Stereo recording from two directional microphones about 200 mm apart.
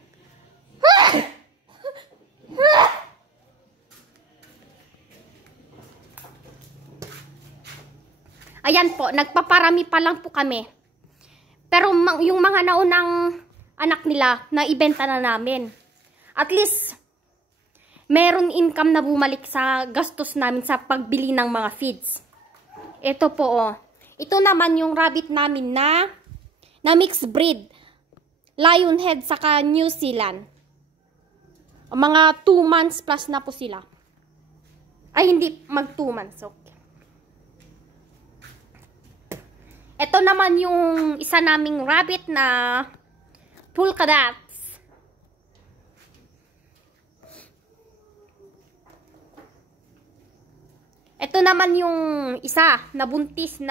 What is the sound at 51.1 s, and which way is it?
A woman's voice, 5° right (ahead or behind).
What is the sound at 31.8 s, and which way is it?
A woman's voice, 20° right (ahead or behind).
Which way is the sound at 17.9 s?
5° right (ahead or behind).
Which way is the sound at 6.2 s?
10° right (ahead or behind).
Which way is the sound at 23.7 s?
15° left (ahead or behind).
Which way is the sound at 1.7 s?
25° right (ahead or behind).